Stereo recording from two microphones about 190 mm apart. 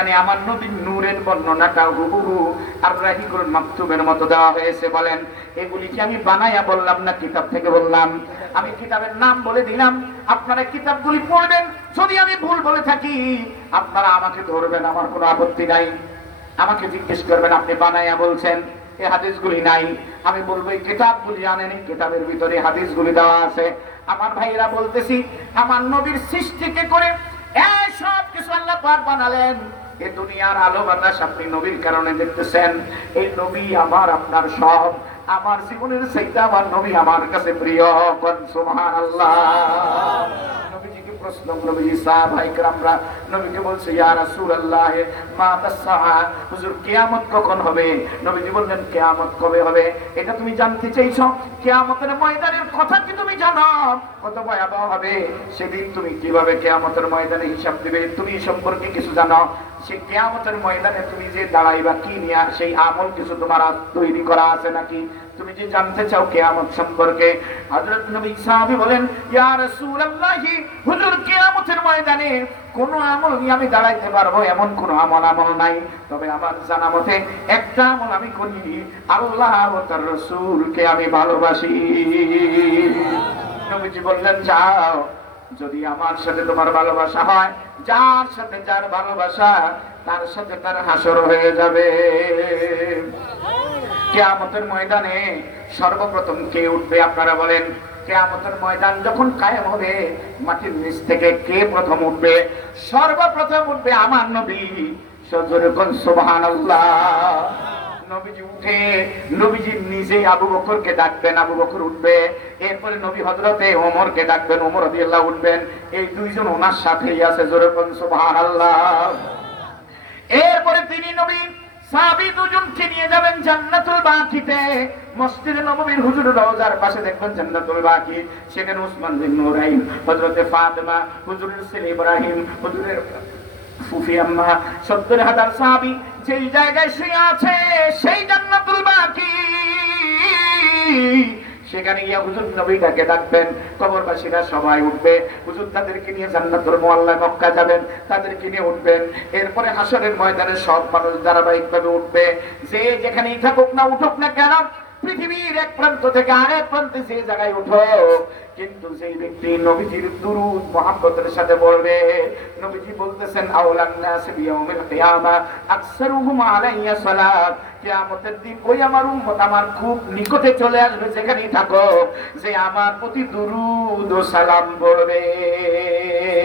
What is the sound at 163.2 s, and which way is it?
A man's voice, 20° left (ahead or behind).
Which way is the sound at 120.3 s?
20° left (ahead or behind).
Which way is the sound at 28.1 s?
20° left (ahead or behind).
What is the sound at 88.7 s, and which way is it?
Speech, 20° left (ahead or behind).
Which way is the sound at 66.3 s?
20° left (ahead or behind).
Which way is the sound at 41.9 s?
20° left (ahead or behind).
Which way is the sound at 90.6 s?
20° left (ahead or behind).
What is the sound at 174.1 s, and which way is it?
A man's voice, 20° left (ahead or behind).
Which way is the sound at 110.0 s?
15° left (ahead or behind).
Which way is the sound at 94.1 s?
20° left (ahead or behind).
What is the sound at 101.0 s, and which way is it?
Speech, 20° left (ahead or behind).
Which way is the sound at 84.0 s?
20° left (ahead or behind).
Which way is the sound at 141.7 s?
20° left (ahead or behind).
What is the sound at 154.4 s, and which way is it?
Speech, 20° left (ahead or behind).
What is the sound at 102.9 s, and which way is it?
Speech, 20° left (ahead or behind).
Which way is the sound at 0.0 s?
20° left (ahead or behind).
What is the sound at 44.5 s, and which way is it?
Speech, 20° left (ahead or behind).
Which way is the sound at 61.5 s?
20° left (ahead or behind).